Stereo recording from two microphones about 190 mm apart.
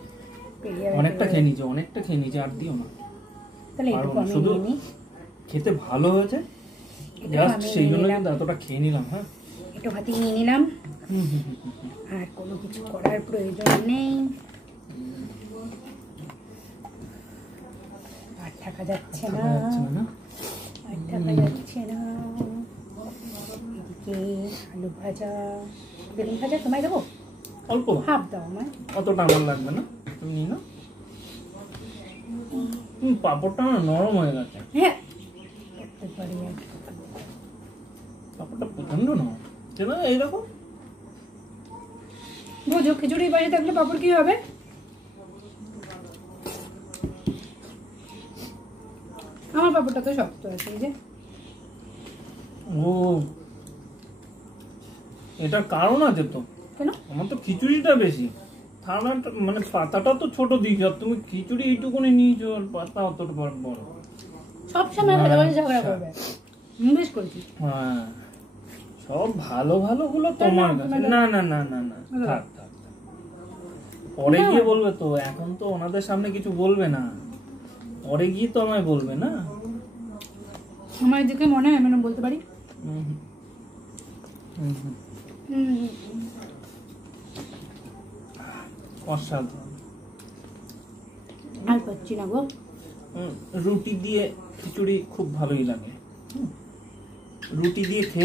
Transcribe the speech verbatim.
অনেকটা খেয়ে নিয়েছো, অনেকটা খেয়ে নিয়েছো, আর দিও না। তাহলে একটু কমই নিয়ে নি। খেতে ভালো হয়েছে, জাস্ট সেই জন্য কিন্তু এতটা খেয়ে নিলাম। হ্যাঁ, একটু ভাতই নিয়ে নিলাম, আর কোনো কিছু করার প্রয়োজন নেই। আর থাকা যাচ্ছে না, আর থাকা যাচ্ছে না। এদিকে আলু ভাজা, বেগুন ভাজা তোমায় দেবো, অল্প হাফ দাও আমায়, অতটা আমার লাগবে না, তুমি নিয়ে নাও। পাপড়টা নরম হয়ে গেছে। হ্যাঁ, করতে পারি। পাপড়টা প্রচন্ড নরম, কেন এইরকম? বুঝো, খিচুড়ি বাইরে থাকলে পাপড় কি হবে? আমার পাপড়টা তো শক্ত আছে। এই যে, ও এটার কারণ আছে তো। কেন? আমার তো খিচুড়িটা বেশি, থানাটা মানে পাতাটা তো ছোট দিয়েছ, তুমি খিচুড়ি এইটুকুনি নিয়েছো, আর পাতা অতটা বড়। সবসময় ভালোভাবে ঝগড়া করবে, বেশ করেছি। হ্যাঁ, সব ভালো ভালো গুলো তোমার কাছে। না না না না না, থাক থাক, পরে গিয়ে বলবে তো, এখন তো ওনাদের সামনে কিছু বলবে না, পরে গিয়ে তো আমায় বলবে না। আমার দিকে মনে হয় আমি বলতে পারি। হুম হুম হুম, অসাধারণ। আর পাচ্ছি না গো, রুটি দিয়ে খিচুড়ি খুব ভালোই লাগে। রুটি দিয়ে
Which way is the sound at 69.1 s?
20° left (ahead or behind).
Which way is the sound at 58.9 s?
15° left (ahead or behind).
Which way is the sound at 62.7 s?
15° left (ahead or behind).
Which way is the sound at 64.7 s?
Centre (ahead or behind).